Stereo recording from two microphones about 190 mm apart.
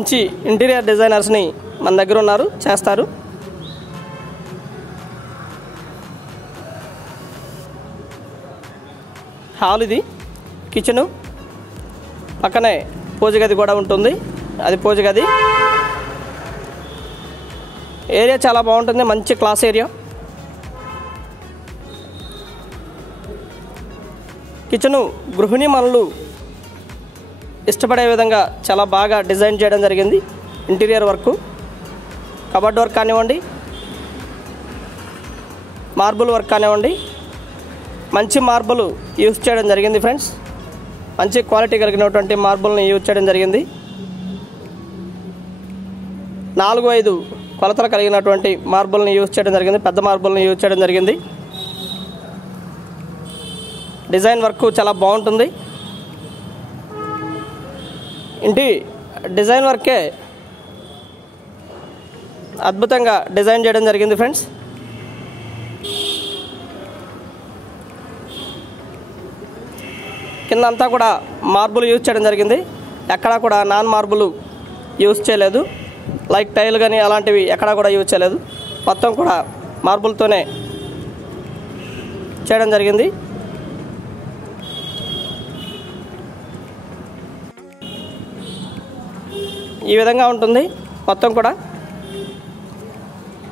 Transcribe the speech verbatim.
మంచి ఇంటీరియర్ డిజైనర్స్ని మన దగ్గర ఉన్నారు, చేస్తారు. హాల్ ఇది, కిచెను, పక్కనే పూజ గది కూడా ఉంటుంది, అది పూజ గది. ఏరియా చాలా బాగుంటుంది, మంచి క్లాస్ ఏరియా. కిచెను గృహిణి మనులు ఇష్టపడే విధంగా చాలా బాగా డిజైన్ చేయడం జరిగింది. ఇంటీరియర్ వర్క్, కబర్డ్ వర్క్ కానివ్వండి, మార్బుల్ వర్క్ కానివ్వండి, మంచి మార్బుల్ యూజ్ చేయడం జరిగింది ఫ్రెండ్స్. మంచి క్వాలిటీ కలిగినటువంటి మార్బుల్ని యూజ్ చేయడం జరిగింది. నాలుగు ఐదు కొలతలు కలిగినటువంటి మార్బుల్ని యూజ్ చేయడం జరిగింది, పెద్ద మార్బుల్ని యూజ్ చేయడం జరిగింది. డిజైన్ వర్క్ చాలా బాగుంటుంది. ఇంటి డిజైన్ వర్కే అద్భుతంగా డిజైన్ చేయడం జరిగింది ఫ్రెండ్స్. కింద అంతా కూడా మార్బుల్ యూజ్ చేయడం జరిగింది, ఎక్కడా కూడా నాన్ మార్బుల్ యూజ్ చేయలేదు. లైక్ టైల్ కానీ అలాంటివి ఎక్కడా కూడా యూజ్ చేయలేదు, మొత్తం కూడా మార్బుల్తోనే చేయడం జరిగింది. ఈ విధంగా ఉంటుంది మొత్తం కూడా.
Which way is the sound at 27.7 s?
Centre (ahead or behind).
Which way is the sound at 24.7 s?
10° right (ahead or behind).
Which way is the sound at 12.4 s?
5° right (ahead or behind).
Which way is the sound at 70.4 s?
5° right (ahead or behind).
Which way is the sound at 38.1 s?
10° right (ahead or behind).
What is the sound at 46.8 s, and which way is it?
Speech, 5° right (ahead or behind).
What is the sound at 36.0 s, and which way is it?
Speech, 5° right (ahead or behind).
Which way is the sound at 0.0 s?
Centre (ahead or behind).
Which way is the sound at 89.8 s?
5° right (ahead or behind).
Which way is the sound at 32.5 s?
5° right (ahead or behind).